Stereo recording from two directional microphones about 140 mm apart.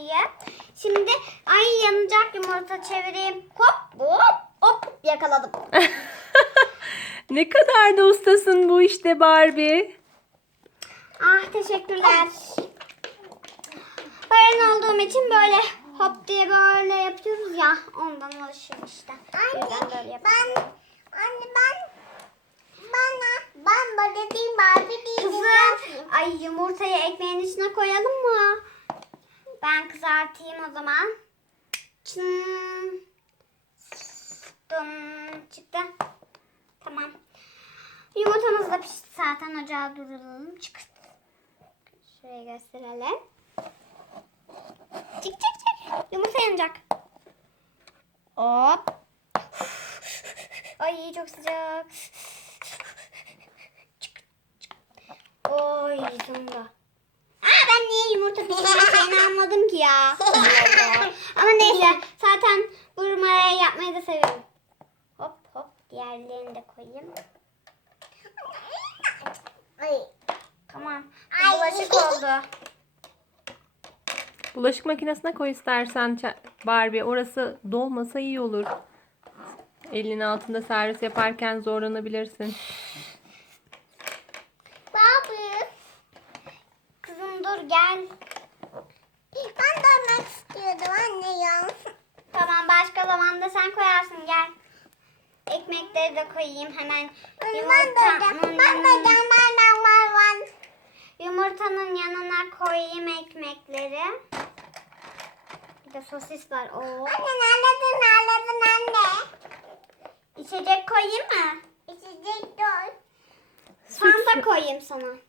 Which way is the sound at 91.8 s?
70° left (ahead or behind).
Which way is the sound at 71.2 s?
70° left (ahead or behind).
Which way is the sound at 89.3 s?
90° left.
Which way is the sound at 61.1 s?
50° right (ahead or behind).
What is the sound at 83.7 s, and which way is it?
Mechanisms, 15° left (ahead or behind).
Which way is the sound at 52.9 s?
30° right (ahead or behind).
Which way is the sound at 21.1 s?
60° left (ahead or behind).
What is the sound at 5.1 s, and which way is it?
A child's voice, 25° right (ahead or behind).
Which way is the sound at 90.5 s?
90° left.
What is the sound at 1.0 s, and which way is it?
A child's voice, 55° right (ahead or behind).